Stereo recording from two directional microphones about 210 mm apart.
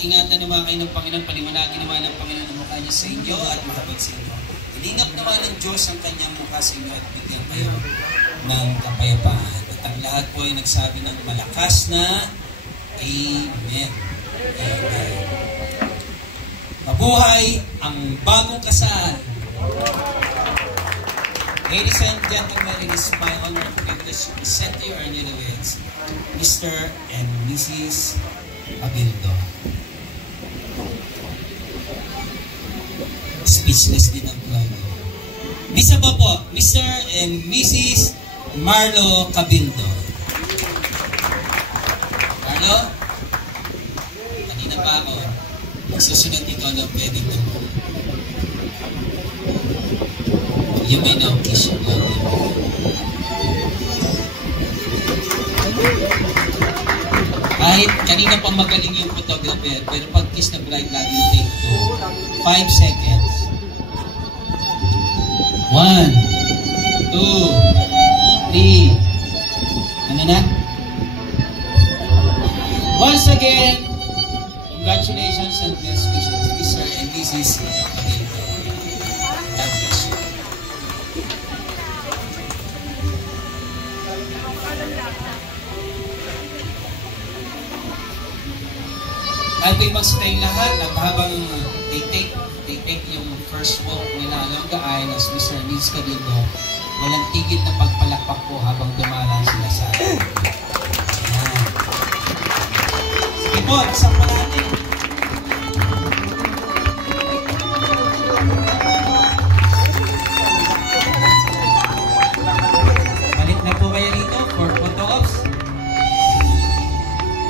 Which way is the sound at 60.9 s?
25° left (ahead or behind).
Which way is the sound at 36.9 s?
30° left (ahead or behind).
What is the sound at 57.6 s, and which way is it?
Speech, 25° left (ahead or behind).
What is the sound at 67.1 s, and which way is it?
Music, 25° left (ahead or behind).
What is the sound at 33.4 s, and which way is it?
Speech, 30° left (ahead or behind).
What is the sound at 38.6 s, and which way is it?
Speech, 30° left (ahead or behind).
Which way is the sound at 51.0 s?
25° left (ahead or behind).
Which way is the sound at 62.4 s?
25° left (ahead or behind).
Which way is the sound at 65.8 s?
25° left (ahead or behind).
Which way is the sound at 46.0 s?
30° left (ahead or behind).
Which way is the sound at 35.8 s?
30° left (ahead or behind).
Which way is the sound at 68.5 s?
5° right (ahead or behind).